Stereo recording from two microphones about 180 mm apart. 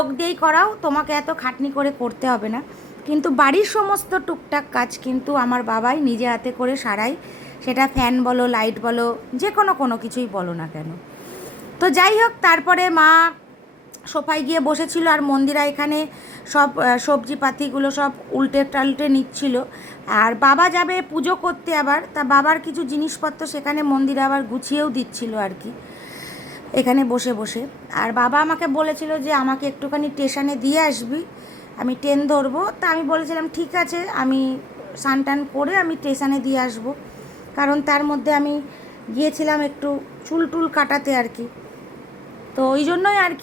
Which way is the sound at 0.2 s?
10° left (ahead or behind).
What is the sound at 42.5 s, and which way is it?
A woman's voice, 5° left (ahead or behind).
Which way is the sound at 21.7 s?
15° left (ahead or behind).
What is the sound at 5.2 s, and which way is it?
A woman's voice, 10° left (ahead or behind).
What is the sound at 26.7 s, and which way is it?
A woman's voice, 15° left (ahead or behind).